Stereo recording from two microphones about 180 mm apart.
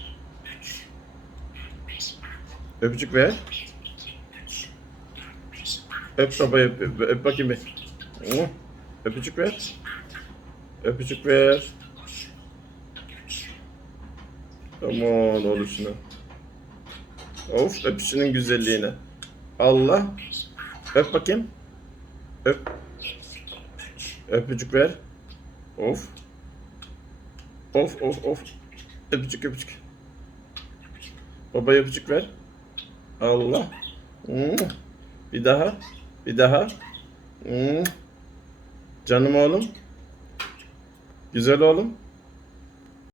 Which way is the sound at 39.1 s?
20° left (ahead or behind).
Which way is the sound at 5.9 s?
10° left (ahead or behind).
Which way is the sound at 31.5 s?
15° left (ahead or behind).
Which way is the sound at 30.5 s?
15° left (ahead or behind).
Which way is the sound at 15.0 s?
10° left (ahead or behind).